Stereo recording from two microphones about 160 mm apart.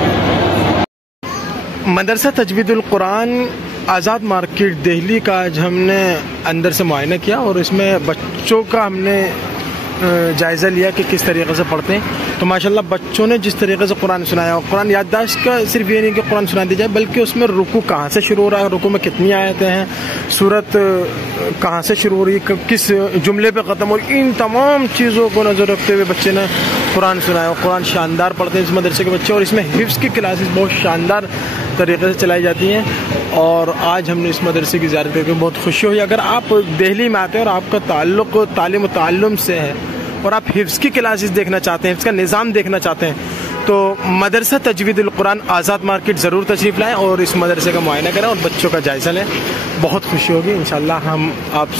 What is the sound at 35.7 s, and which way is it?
Speech, centre (ahead or behind).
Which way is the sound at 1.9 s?
5° right (ahead or behind).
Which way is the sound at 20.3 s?
15° right (ahead or behind).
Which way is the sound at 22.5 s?
5° right (ahead or behind).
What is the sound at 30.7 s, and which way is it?
Speech, 10° right (ahead or behind).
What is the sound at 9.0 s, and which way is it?
Speech, 20° right (ahead or behind).